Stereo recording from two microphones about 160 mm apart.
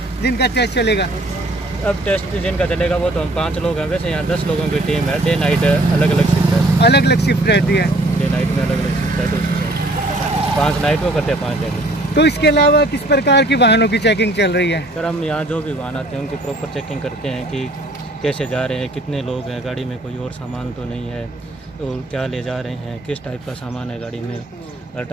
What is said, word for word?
जिनका टेस्ट चलेगा? अब टेस्ट जिनका चलेगा वो तो हम पाँच लोग हैं, वैसे यहाँ दस लोगों की टीम है, डे नाइट अलग अलग शिफ्ट है। अलग अलग शिफ्ट रहती है? डे नाइट में अलग अलग शिफ्ट है, तो पाँच नाइट को करते हैं, पाँच डे। तो इसके अलावा किस प्रकार की वाहनों की चेकिंग चल रही है? सर हम यहाँ जो भी वाहन आते हैं उनकी प्रॉपर चेकिंग करते हैं कि कैसे जा रहे हैं, कितने लोग हैं गाड़ी में, कोई और सामान तो नहीं है, और क्या ले जा रहे हैं, किस टाइप का सामान है गाड़ी में।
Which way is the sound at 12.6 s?
90° left.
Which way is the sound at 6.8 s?
90° left.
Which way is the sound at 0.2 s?
90° left.